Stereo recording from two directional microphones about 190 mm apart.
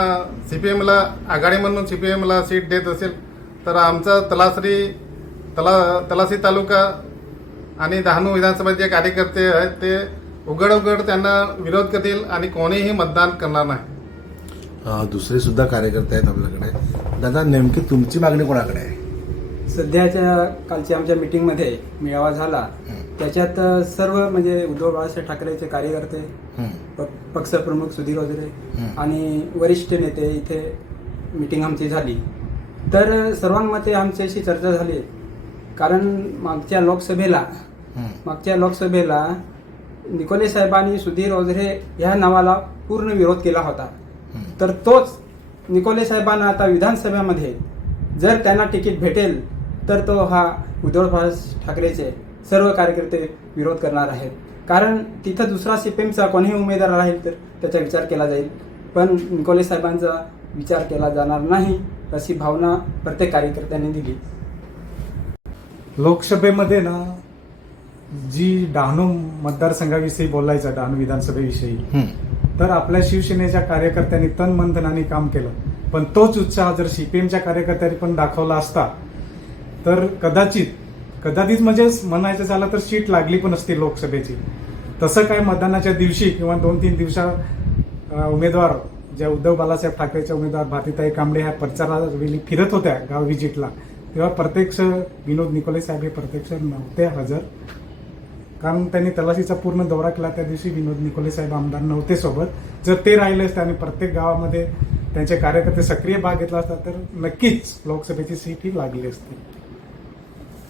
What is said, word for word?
सीपीएमला आघाडीमधून सीपीएमला seat देत असेल तर आमचा तलासरी तला तलासी तालुका आणि डहाणू विधानसभेचे कार्यकर्ते आहेत ते उघड उघड त्यांना विरोध करतील आणि कोणीही मतदान करणार नाही. दुसरे सुद्धा कार्यकर्ते आहेत आपल्याकडे. दादा, नेमकी तुमची मागणी कोणाकडे आहे? सध्याच्या कालच्या आमच्या मीटिंगमध्ये मेळावा झाला त्याच्यात सर्व म्हणजे उद्धव बाळासाहेब ठाकरेचे कार्यकर्ते, पक्षप्रमुख सुधीर वगैरे आणि वरिष्ठ नेते इथे मीटिंग आमची झाली. तर सर्वांमध्ये आमच्याशी चर्चा झाली. कारण मागच्या लोकसभेला मागच्या लोकसभेला निकोले साहेबांनी सुधीर ओझरे ह्या नावाला पूर्ण विरोध केला होता. तर तोच निकोले साहेबांना आता विधानसभेमध्ये जर त्यांना तिकीट भेटेल तर तो हा उद्धव बाळासाहेब ठाकरेचे सर्व कार्यकर्ते विरोध करणार आहेत. कारण तिथं दुसरा सीपीएमचा कोणीही उमेदवार राहील तर त्याचा विचार केला जाईल, पण निकोले साहेबांचा विचार केला जाणार नाही अशी भावना प्रत्येक कार्यकर्त्यांनी दिली. लोकसभेमध्ये ना जी डहाणू मतदारसंघाविषयी बोलायचं, डहाणू विधानसभेविषयी, तर आपल्या शिवसेनेच्या कार्यकर्त्यांनी तन मन धनाने काम केलं. पण तोच उत्साह जर सीपीएमच्या कार्यकर्त्यांनी पण दाखवला असता तर कदाचित कदाचित म्हणजे म्हणायचं झालं तर सीट लागली पण असती लोकसभेची. तसं काय मतदानाच्या दिवशी किंवा दोन तीन दिवसा उमेदवार ज्या उद्धव बाळासाहेब ठाकरेच्या उमेदवार भारतीताई कांबळे ह्या प्रचारावेळी फिरत होत्या गाव व्हिजिटला, तेव्हा प्रत्यक्ष विनोद निकोले साहेब हे प्रत्यक्ष नव्हते हजर. कारण त्यांनी तलाशीचा पूर्ण दौरा केला त्या दिवशी विनोद निकोले साहेब आमदार नव्हते सोबत. जर ते राहिले असते आणि प्रत्येक गावामध्ये त्यांचे कार्यकर्ते सक्रिय भाग घेतला असता तर नक्कीच लोकसभेची सीट ही लागली असती.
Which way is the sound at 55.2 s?
20° left (ahead or behind).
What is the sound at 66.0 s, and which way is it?
A man's voice, 15° left (ahead or behind).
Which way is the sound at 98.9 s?
Centre (ahead or behind).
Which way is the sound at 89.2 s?
10° left (ahead or behind).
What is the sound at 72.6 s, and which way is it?
Speech, 15° left (ahead or behind).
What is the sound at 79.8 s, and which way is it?
Speech, 15° left (ahead or behind).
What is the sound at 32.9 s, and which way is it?
Speech, 20° left (ahead or behind).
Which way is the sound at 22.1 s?
20° left (ahead or behind).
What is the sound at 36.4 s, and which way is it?
A man's voice, 20° left (ahead or behind).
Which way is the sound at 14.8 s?
20° left (ahead or behind).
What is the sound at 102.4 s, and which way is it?
A man's voice, 10° left (ahead or behind).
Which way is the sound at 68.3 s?
15° left (ahead or behind).